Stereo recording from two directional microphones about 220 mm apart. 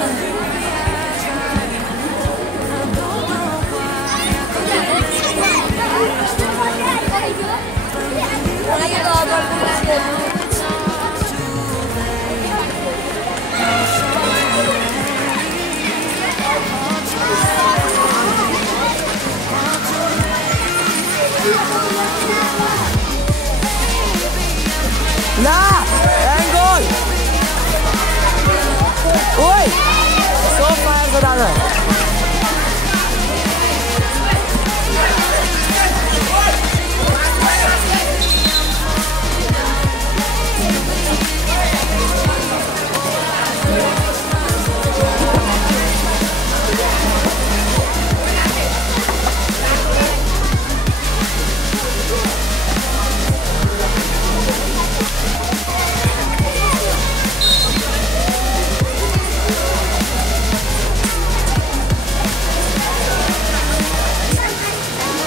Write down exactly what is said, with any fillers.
Nah, angle. Oi, so far saudara.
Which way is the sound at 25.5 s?
15° right (ahead or behind).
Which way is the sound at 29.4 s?
20° right (ahead or behind).